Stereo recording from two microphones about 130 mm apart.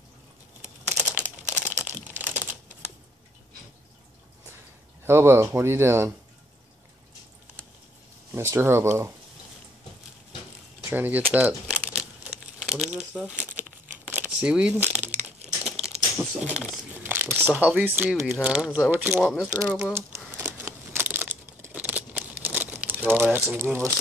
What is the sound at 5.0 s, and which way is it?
Speech, 20° right (ahead or behind).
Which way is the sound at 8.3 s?
20° right (ahead or behind).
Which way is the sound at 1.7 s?
15° right (ahead or behind).